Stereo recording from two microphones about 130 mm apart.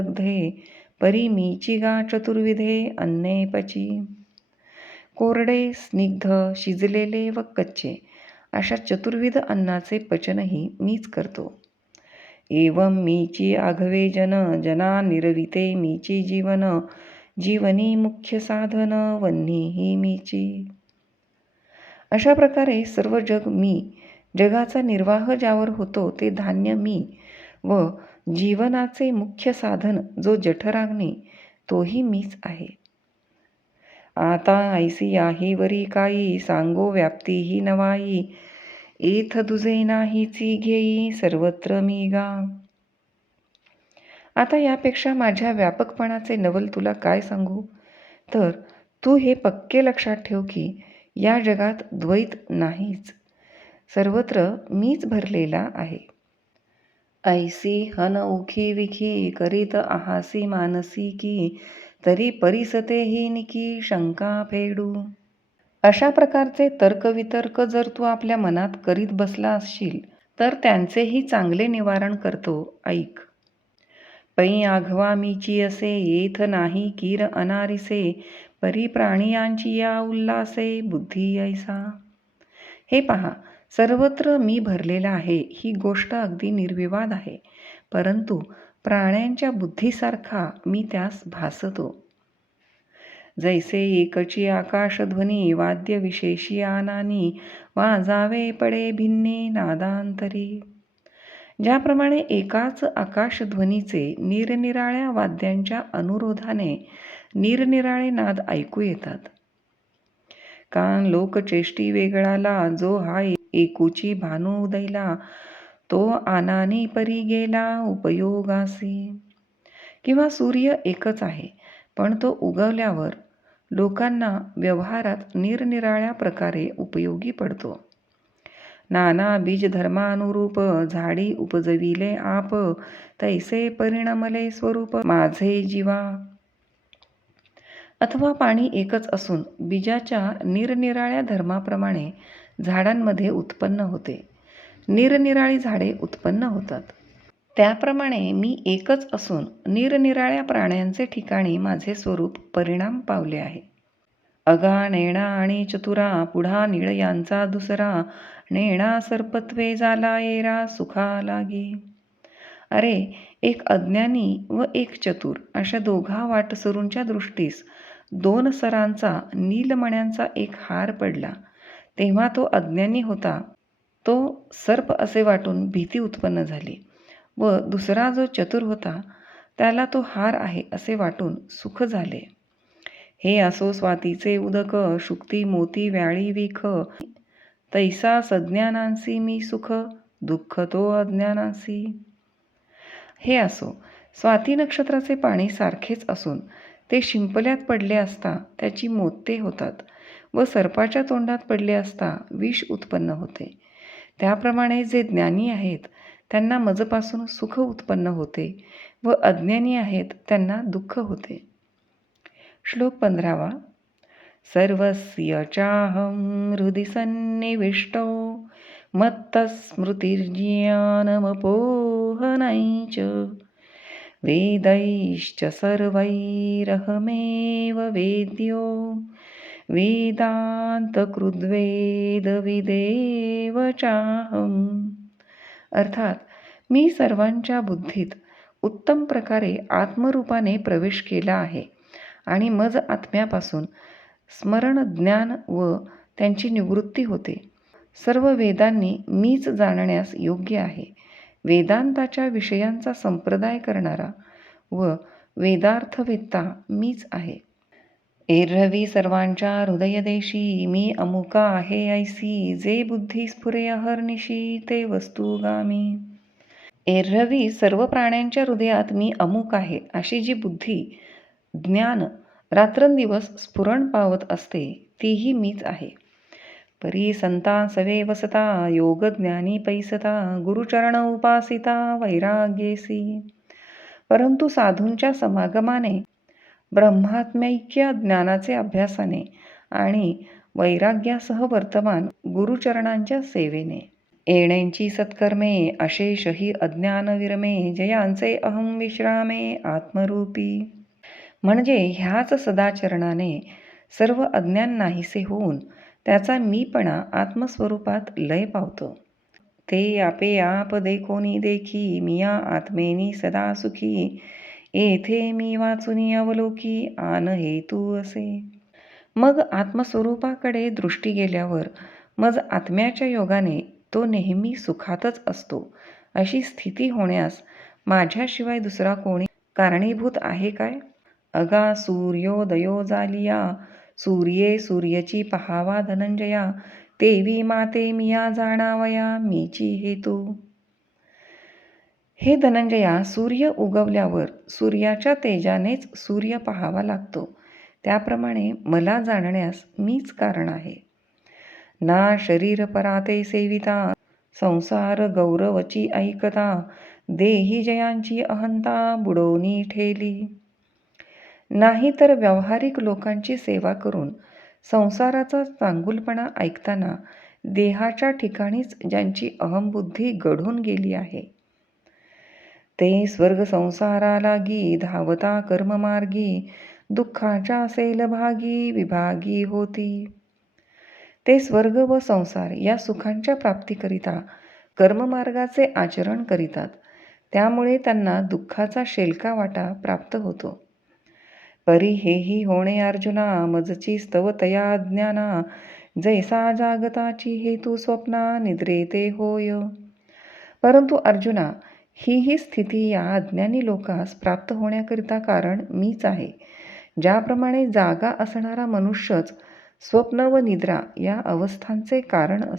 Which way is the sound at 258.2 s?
Centre (ahead or behind).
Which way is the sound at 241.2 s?
10° right (ahead or behind).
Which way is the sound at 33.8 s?
15° right (ahead or behind).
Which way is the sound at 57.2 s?
25° right (ahead or behind).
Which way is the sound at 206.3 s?
10° right (ahead or behind).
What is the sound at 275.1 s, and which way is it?
Speech, 5° right (ahead or behind).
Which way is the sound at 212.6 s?
10° right (ahead or behind).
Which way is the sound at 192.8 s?
10° right (ahead or behind).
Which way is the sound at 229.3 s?
10° right (ahead or behind).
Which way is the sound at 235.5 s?
20° right (ahead or behind).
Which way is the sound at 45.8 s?
15° right (ahead or behind).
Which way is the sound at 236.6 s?
15° right (ahead or behind).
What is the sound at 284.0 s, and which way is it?
Speech, 20° right (ahead or behind).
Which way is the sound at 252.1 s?
15° right (ahead or behind).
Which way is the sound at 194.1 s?
15° right (ahead or behind).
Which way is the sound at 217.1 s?
Centre (ahead or behind).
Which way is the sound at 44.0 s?
10° right (ahead or behind).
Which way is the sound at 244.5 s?
15° right (ahead or behind).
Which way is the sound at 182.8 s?
15° right (ahead or behind).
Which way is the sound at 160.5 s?
15° right (ahead or behind).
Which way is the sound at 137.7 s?
15° right (ahead or behind).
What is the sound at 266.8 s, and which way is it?
Speech, 5° right (ahead or behind).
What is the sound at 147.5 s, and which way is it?
Speech, 10° right (ahead or behind).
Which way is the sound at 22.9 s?
20° right (ahead or behind).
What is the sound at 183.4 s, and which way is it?
Speech, 20° right (ahead or behind).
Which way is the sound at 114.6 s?
15° right (ahead or behind).